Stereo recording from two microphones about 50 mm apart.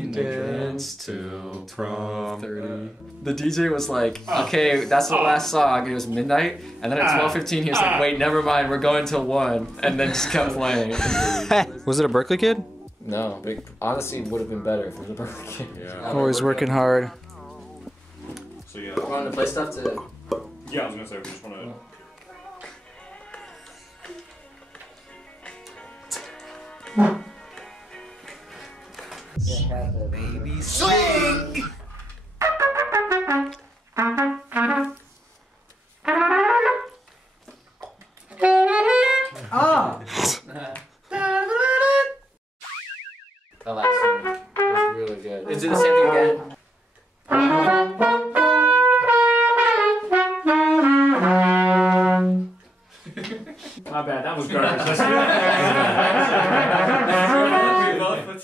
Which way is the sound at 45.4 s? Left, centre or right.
Centre.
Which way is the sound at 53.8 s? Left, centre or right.
Left.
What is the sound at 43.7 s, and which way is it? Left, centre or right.
Trumpet, right.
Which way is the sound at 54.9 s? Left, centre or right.
Left.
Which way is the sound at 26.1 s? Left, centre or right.
Centre.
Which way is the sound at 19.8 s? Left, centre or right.
Centre.